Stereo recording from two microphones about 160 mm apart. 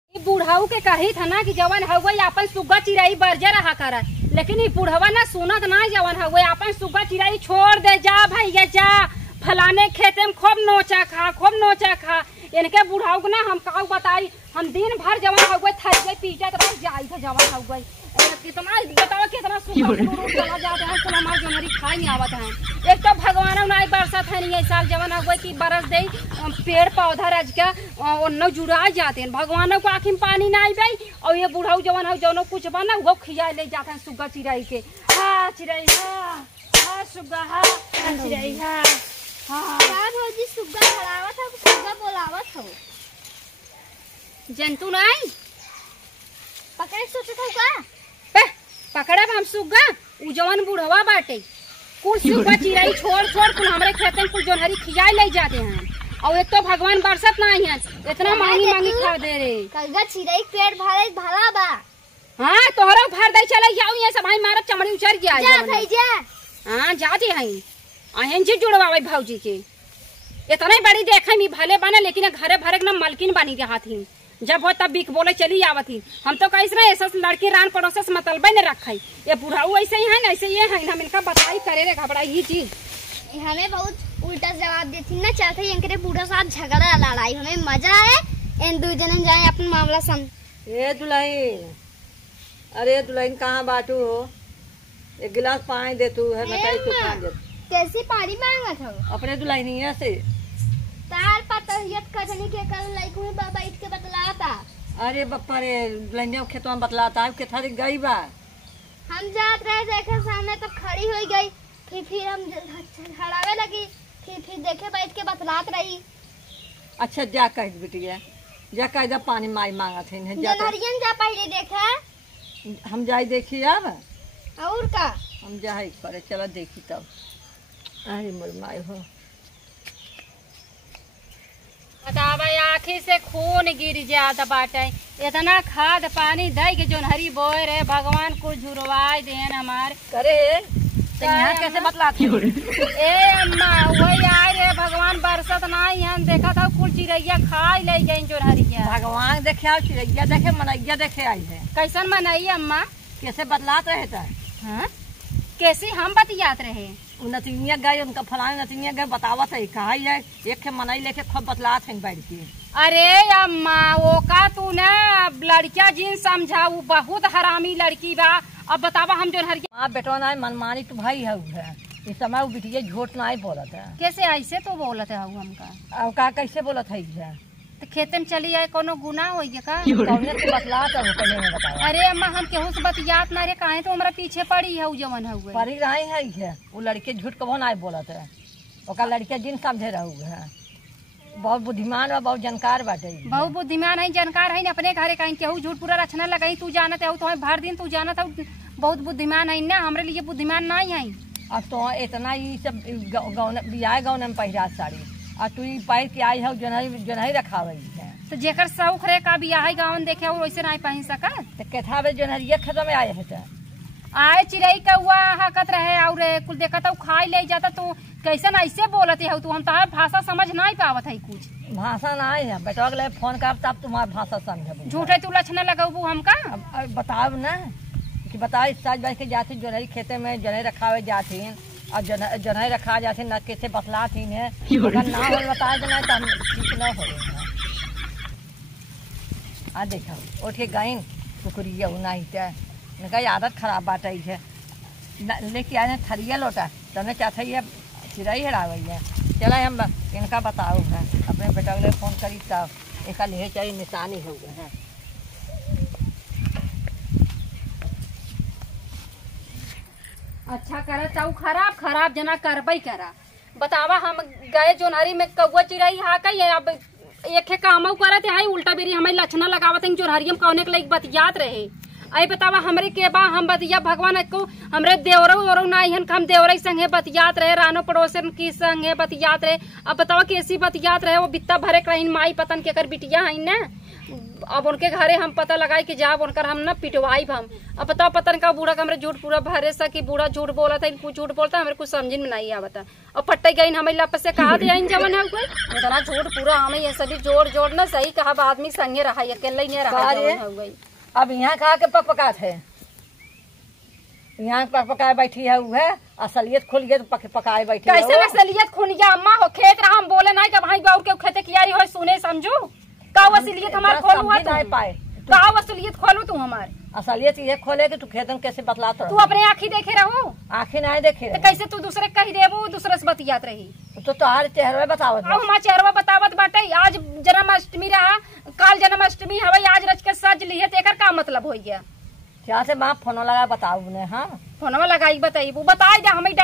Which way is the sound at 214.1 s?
15° right (ahead or behind).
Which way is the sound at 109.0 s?
5° left (ahead or behind).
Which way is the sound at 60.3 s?
10° right (ahead or behind).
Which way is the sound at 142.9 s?
15° right (ahead or behind).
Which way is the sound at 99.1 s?
5° right (ahead or behind).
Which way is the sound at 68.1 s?
Centre (ahead or behind).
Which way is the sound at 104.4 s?
5° right (ahead or behind).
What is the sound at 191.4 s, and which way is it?
Speech, 10° left (ahead or behind).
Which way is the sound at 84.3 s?
25° right (ahead or behind).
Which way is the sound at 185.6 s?
10° left (ahead or behind).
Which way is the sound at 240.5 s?
10° left (ahead or behind).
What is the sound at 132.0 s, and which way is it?
Speech, centre (ahead or behind).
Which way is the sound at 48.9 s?
5° left (ahead or behind).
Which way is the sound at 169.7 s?
5° left (ahead or behind).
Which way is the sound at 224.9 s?
15° right (ahead or behind).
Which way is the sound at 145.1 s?
5° right (ahead or behind).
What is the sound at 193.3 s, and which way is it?
Speech, 15° right (ahead or behind).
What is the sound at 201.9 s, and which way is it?
Speech, 10° left (ahead or behind).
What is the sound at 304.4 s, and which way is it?
Speech, 10° left (ahead or behind).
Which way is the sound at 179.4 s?
15° right (ahead or behind).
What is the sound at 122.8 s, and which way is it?
A woman's voice, 15° right (ahead or behind).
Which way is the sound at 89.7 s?
40° left (ahead or behind).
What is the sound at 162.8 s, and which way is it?
Speech, 10° right (ahead or behind).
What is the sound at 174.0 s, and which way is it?
Speech, 15° right (ahead or behind).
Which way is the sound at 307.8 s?
10° right (ahead or behind).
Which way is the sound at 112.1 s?
5° left (ahead or behind).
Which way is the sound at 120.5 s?
Centre (ahead or behind).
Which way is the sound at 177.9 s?
15° right (ahead or behind).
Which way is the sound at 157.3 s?
10° left (ahead or behind).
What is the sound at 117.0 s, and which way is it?
A woman's voice, 10° right (ahead or behind).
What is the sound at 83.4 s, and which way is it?
Speech, 40° right (ahead or behind).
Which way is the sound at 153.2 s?
10° left (ahead or behind).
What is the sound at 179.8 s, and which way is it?
Speech, centre (ahead or behind).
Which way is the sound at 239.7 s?
30° right (ahead or behind).